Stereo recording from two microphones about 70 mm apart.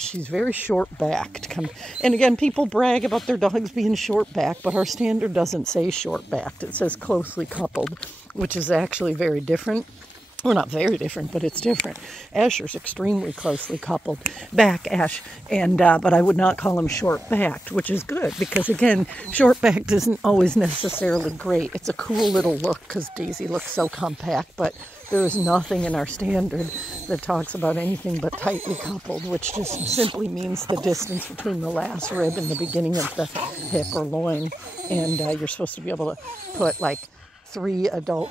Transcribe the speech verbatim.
She's very short-backed. And again, people brag about their dogs being short-backed, but our standard doesn't say short-backed. It says closely coupled, which is actually very different. Well, not very different, but it's different. Asher's extremely closely coupled back, Ash, and uh, but I would not call him short-backed, which is good because, again, short-backed isn't always necessarily great. It's a cool little look because Daisy looks so compact, but there is nothing in our standard that talks about anything but tightly coupled, which just simply means the distance between the last rib and the beginning of the hip or loin, and uh, you're supposed to be able to put, like, three adult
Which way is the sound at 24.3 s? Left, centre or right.
Centre.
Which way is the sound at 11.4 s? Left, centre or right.
Centre.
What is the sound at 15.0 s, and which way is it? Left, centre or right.
Speech, centre.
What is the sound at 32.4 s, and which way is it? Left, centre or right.
Speech, right.